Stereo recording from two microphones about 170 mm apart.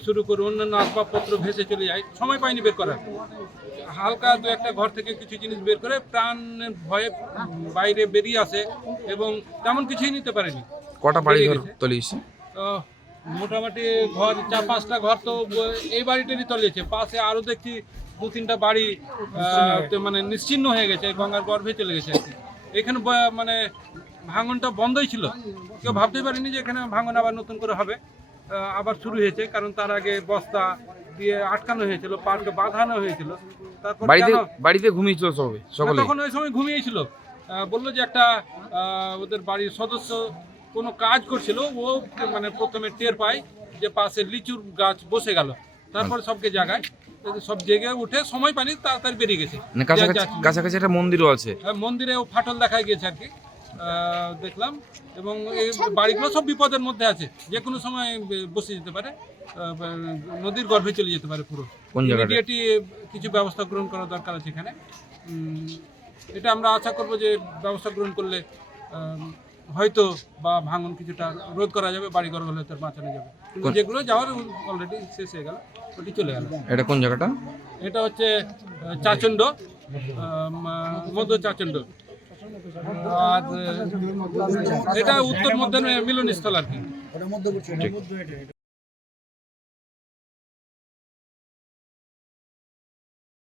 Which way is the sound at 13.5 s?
10° right (ahead or behind).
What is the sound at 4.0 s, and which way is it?
A man's voice, 5° left (ahead or behind).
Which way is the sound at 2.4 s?
5° left (ahead or behind).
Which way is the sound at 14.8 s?
5° left (ahead or behind).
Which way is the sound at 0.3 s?
Centre (ahead or behind).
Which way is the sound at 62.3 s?
5° left (ahead or behind).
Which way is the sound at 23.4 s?
5° left (ahead or behind).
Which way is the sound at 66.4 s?
10° left (ahead or behind).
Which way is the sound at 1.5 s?
30° left (ahead or behind).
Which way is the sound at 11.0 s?
5° right (ahead or behind).